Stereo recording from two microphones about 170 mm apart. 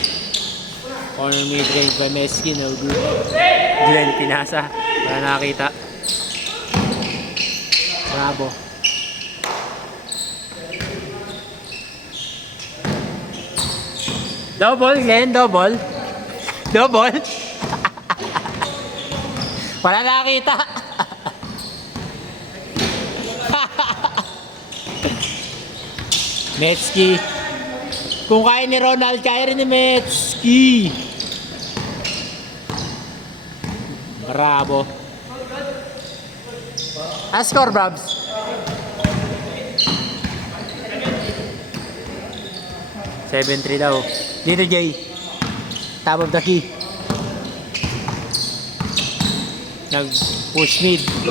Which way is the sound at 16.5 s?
Centre (ahead or behind).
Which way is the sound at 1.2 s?
35° left (ahead or behind).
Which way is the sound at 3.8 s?
15° left (ahead or behind).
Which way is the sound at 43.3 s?
15° right (ahead or behind).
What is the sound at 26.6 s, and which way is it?
Speech, 40° left (ahead or behind).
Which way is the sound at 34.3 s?
40° left (ahead or behind).